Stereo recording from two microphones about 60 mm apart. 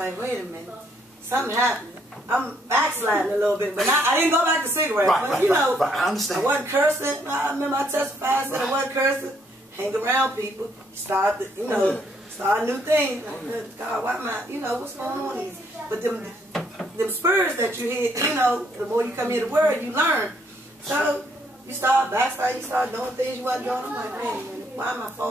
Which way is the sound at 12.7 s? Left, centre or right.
Right.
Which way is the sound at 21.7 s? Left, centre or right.
Right.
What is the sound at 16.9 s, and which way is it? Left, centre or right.
Speech, right.